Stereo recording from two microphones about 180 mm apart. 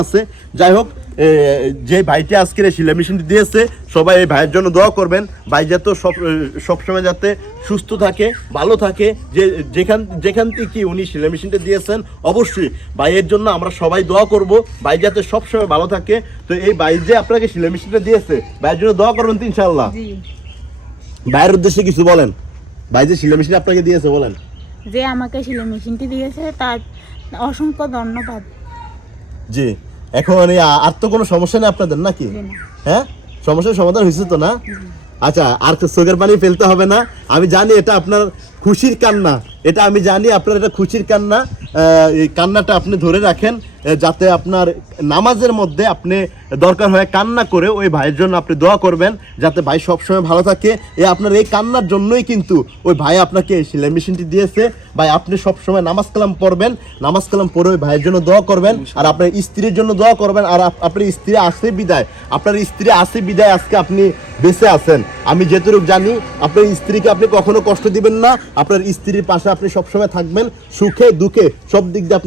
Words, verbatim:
আছে। যাই হোক, যে ভাইটি আজকের সেলাই মেশিনটি দিয়েছে সবাই এই ভাইয়ের জন্য দোয়া করবেন। ভাই যাতে সব সবসময় যাতে সুস্থ থাকে, ভালো থাকে। যে যেখান যেখান থেকে উনি সেলাই মেশিনটা দিয়েছেন অবশ্যই ভাইয়ের জন্য আমরা সবাই দোয়া করব, ভাই যাতে সবসময় ভালো থাকে। তো এই ভাই যে আপনাকে সেলাই মেশিনটা দিয়েছে ভাইয়ের জন্য দোয়া করবেন তো ইনশাআল্লাহ। ভাইয়ের উদ্দেশ্যে কিছু বলেন, ভাই যে সেলাই মেশিন আপনাকে দিয়েছে বলেন। যে আমাকে সেলাই মেশিনটি দিয়েছে তার অসংখ্য ধন্যবাদ। জি, এখন আর তো কোনো সমস্যা নেই আপনাদের নাকি? হ্যাঁ, সমস্যার সমাধান হয়েছে তো না? আচ্ছা, আর চোখের পানি ফেলতে হবে না। আমি জানি এটা আপনার খুশির কান্না, এটা আমি জানি আপনার এটা খুশির কান্না। এই কান্নাটা আপনি ধরে রাখেন, যাতে আপনার নামাজের মধ্যে আপনি দরকার হয় কান্না করে ওই ভাইয়ের জন্য আপনি দোয়া করবেন, যাতে ভাই সবসময় ভালো থাকে। এই আপনার এই কান্নার জন্যই কিন্তু ওই ভাই আপনাকে এই সেলাই মেশিনটি দিয়েছে। ভাই আপনি সবসময় নামাজ কালাম পড়বেন, নামাজ কালাম পড়ে ওই ভাইয়ের জন্য দোয়া করবেন, আর আপনার স্ত্রীর জন্য দোয়া করবেন। আর আপনার স্ত্রী আছে বিদায়, আপনার স্ত্রী আছে বিদায় আজকে আপনি বেঁচে আছেন। আমি যেটুকু জানি আপনার স্ত্রীকে আপনি কখনো কষ্ট দিবেন না, আপনার স্ত্রীর পাশে আপনি সবসময় থাকবেন, সুখে দুঃখে সব দিক দিয়ে।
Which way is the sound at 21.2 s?
25° right (ahead or behind).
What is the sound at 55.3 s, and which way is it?
A man's voice, 20° right (ahead or behind).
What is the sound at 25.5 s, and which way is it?
Speech, 15° left (ahead or behind).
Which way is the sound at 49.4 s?
15° right (ahead or behind).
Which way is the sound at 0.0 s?
35° right (ahead or behind).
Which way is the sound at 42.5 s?
25° right (ahead or behind).